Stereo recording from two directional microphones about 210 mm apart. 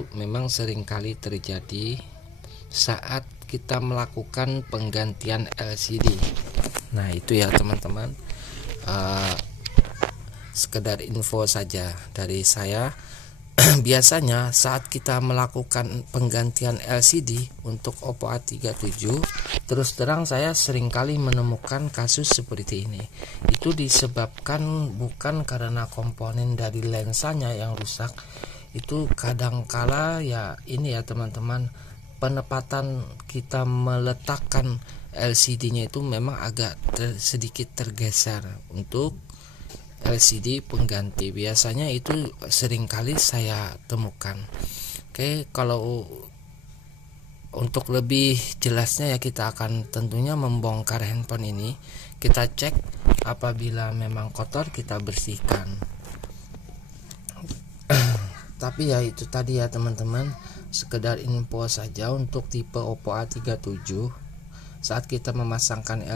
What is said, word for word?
memang seringkali terjadi saat kita melakukan penggantian L C D. Nah itu ya teman-teman, uh, sekedar info saja dari saya. Biasanya saat kita melakukan penggantian L C D untuk Oppo A tiga puluh tujuh, terus terang saya seringkali menemukan kasus seperti ini. Itu disebabkan bukan karena komponen dari lensanya yang rusak, itu kadangkala ya ini ya teman-teman, penempatan kita meletakkan L C D-nya itu memang agak ter, sedikit tergeser untuk L C D pengganti. Biasanya itu seringkali saya temukan. Oke, kalau untuk lebih jelasnya ya kita akan tentunya membongkar handphone ini. Kita cek, apabila memang kotor kita bersihkan. Tapi ya itu tadi ya teman-teman, sekedar info saja untuk tipe Oppo A tiga puluh tujuh. Saat kita memasangkan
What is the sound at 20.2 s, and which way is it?
Speech, 25° left (ahead or behind).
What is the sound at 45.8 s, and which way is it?
A man's voice, 25° left (ahead or behind).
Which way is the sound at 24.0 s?
15° left (ahead or behind).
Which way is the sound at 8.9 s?
10° left (ahead or behind).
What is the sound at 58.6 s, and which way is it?
Speech, 5° left (ahead or behind).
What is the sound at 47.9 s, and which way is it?
Speech, 10° left (ahead or behind).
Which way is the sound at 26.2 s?
30° left (ahead or behind).